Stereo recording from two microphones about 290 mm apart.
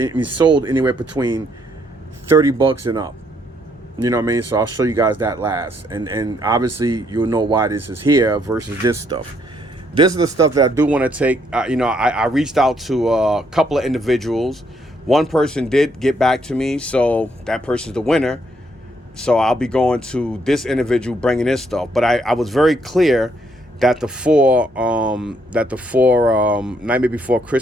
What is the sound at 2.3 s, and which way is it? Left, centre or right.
Speech, centre.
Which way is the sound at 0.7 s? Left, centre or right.
Centre.